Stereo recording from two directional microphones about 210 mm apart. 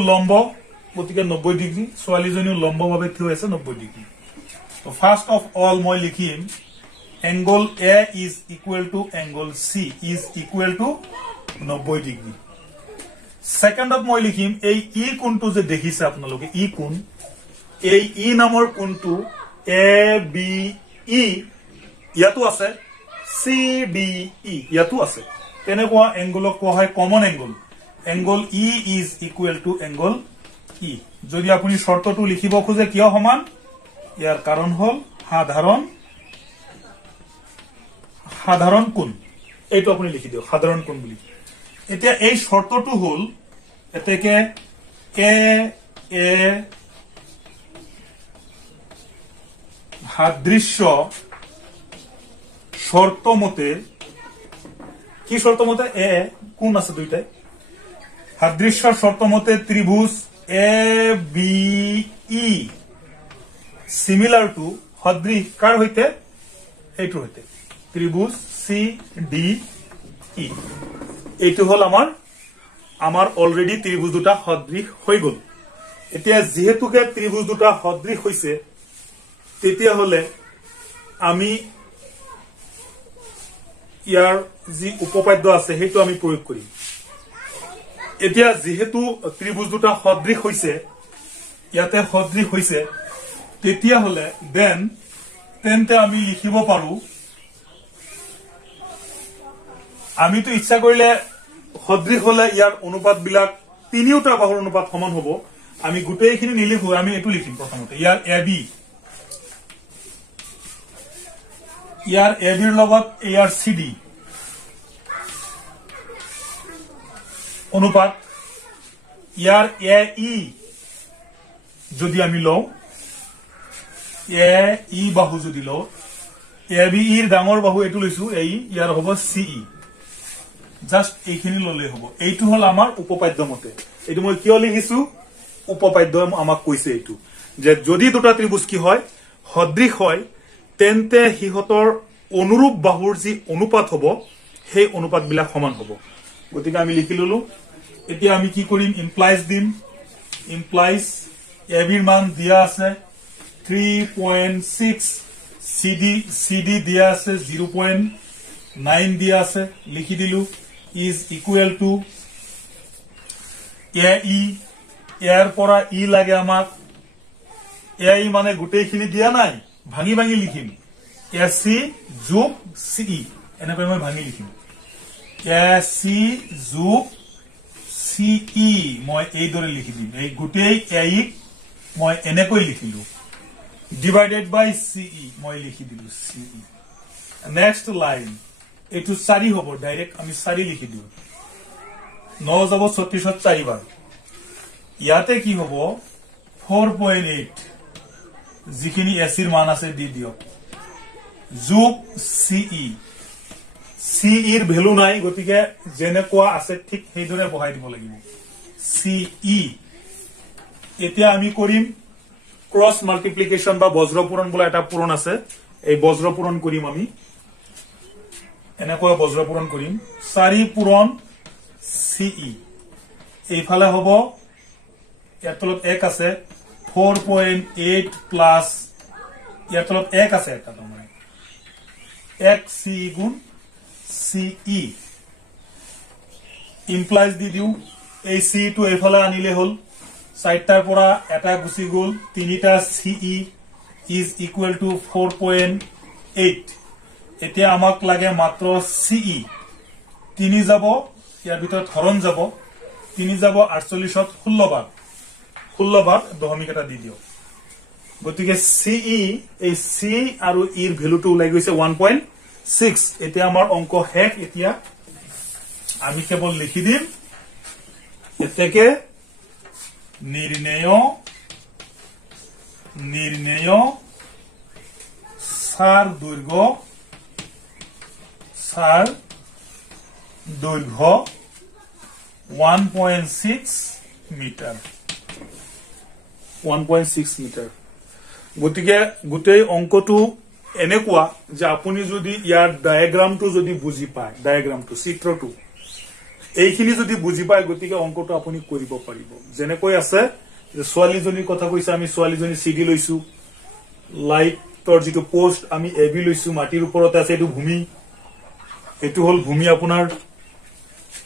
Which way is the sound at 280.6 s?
20° left (ahead or behind).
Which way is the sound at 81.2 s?
10° right (ahead or behind).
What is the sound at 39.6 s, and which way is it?
Speech, 25° left (ahead or behind).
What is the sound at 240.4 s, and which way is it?
A man's voice, 25° left (ahead or behind).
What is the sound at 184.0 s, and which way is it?
A man's voice, 15° left (ahead or behind).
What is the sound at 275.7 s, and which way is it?
Speech, 20° left (ahead or behind).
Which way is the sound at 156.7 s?
20° left (ahead or behind).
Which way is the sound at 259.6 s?
10° left (ahead or behind).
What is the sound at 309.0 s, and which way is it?
Speech, 10° right (ahead or behind).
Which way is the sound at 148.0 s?
15° left (ahead or behind).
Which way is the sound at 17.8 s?
5° left (ahead or behind).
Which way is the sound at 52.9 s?
20° left (ahead or behind).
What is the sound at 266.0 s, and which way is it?
Speech, 15° left (ahead or behind).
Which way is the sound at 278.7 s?
25° left (ahead or behind).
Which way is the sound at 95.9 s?
20° left (ahead or behind).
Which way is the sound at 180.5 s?
15° left (ahead or behind).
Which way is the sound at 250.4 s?
25° left (ahead or behind).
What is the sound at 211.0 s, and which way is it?
A man's voice, 20° left (ahead or behind).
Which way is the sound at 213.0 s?
25° left (ahead or behind).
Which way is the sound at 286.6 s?
20° left (ahead or behind).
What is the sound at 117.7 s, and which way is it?
Speech, 20° left (ahead or behind).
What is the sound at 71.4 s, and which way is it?
Speech, 20° left (ahead or behind).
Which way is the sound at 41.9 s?
20° left (ahead or behind).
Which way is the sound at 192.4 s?
20° left (ahead or behind).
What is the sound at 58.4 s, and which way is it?
Speech, 15° left (ahead or behind).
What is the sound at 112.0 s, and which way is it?
Speech, 20° left (ahead or behind).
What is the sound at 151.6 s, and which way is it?
Speech, 20° left (ahead or behind).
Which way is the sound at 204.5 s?
25° left (ahead or behind).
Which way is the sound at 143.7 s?
Centre (ahead or behind).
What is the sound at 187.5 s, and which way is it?
A man's voice, 25° left (ahead or behind).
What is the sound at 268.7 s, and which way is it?
Speech, 10° left (ahead or behind).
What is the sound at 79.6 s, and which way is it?
A man's voice, 15° right (ahead or behind).